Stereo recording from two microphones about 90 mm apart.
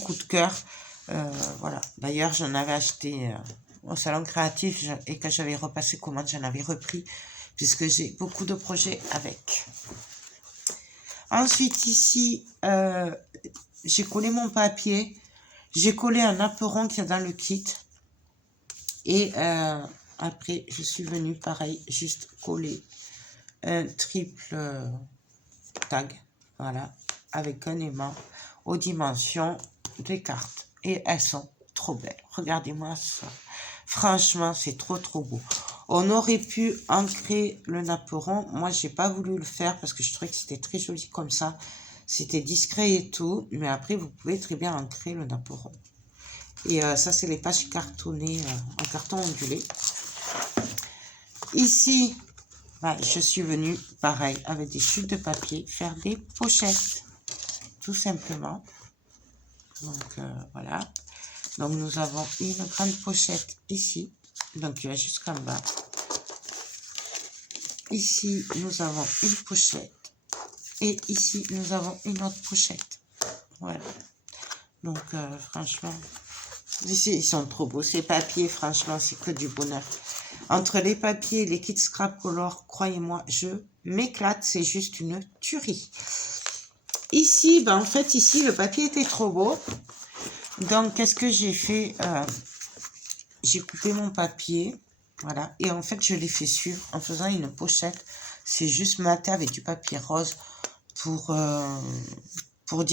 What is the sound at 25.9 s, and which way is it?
Speech, 30° right (ahead or behind).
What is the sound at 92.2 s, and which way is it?
Speech, 40° right (ahead or behind).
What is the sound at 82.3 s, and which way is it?
Speech, 35° right (ahead or behind).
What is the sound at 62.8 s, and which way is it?
Speech, 30° right (ahead or behind).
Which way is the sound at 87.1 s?
50° right (ahead or behind).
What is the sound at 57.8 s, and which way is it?
Speech, 25° right (ahead or behind).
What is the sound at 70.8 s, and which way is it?
Speech, 30° right (ahead or behind).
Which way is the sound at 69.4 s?
40° right (ahead or behind).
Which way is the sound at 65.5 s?
55° left (ahead or behind).